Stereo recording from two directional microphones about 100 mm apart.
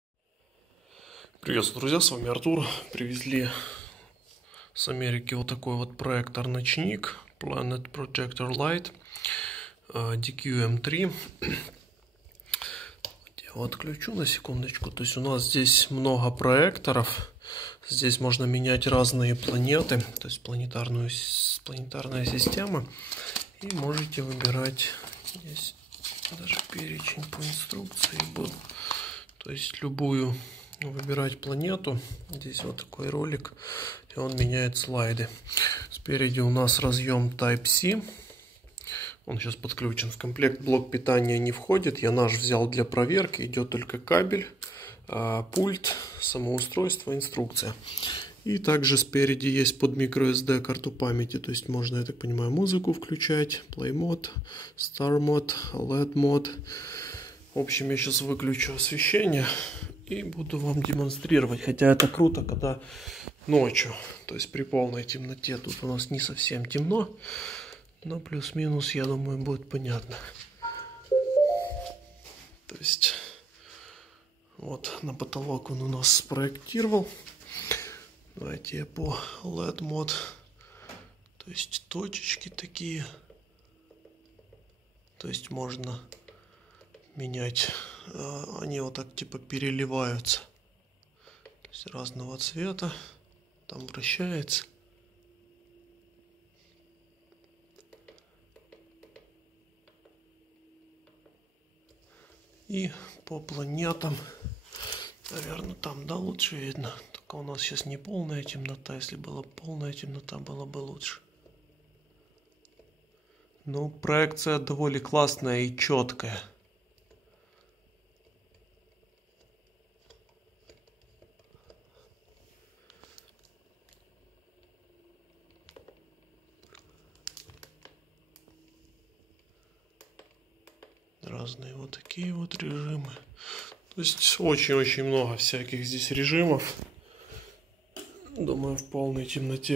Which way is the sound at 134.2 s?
30° left (ahead or behind).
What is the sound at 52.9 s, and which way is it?
Speech, 50° left (ahead or behind).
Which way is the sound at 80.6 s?
25° left (ahead or behind).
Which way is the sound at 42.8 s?
35° left (ahead or behind).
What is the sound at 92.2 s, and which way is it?
A man's voice, centre (ahead or behind).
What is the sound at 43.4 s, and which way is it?
Speech, 30° left (ahead or behind).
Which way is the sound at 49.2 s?
20° left (ahead or behind).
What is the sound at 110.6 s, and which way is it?
Speech, 15° left (ahead or behind).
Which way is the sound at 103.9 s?
40° left (ahead or behind).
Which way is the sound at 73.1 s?
5° left (ahead or behind).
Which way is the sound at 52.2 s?
60° left (ahead or behind).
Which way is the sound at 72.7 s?
15° left (ahead or behind).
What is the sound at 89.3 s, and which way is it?
A man's voice, 10° left (ahead or behind).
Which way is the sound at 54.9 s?
30° left (ahead or behind).